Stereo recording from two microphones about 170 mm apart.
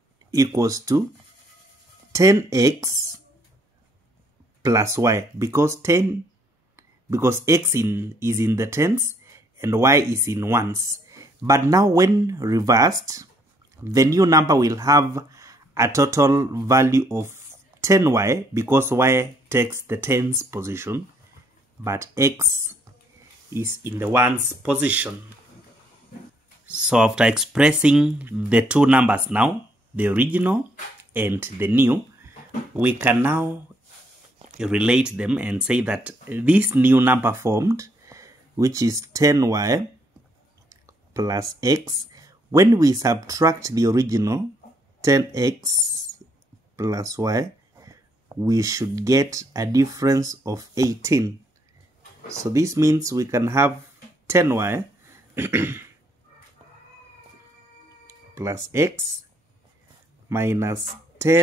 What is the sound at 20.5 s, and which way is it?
Speech, 15° right (ahead or behind).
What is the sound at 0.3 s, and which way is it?
Speech, 20° right (ahead or behind).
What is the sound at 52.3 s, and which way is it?
Speech, 20° right (ahead or behind).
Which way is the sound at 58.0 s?
15° right (ahead or behind).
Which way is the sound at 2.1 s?
20° right (ahead or behind).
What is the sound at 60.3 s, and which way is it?
Speech, 15° right (ahead or behind).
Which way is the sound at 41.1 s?
20° right (ahead or behind).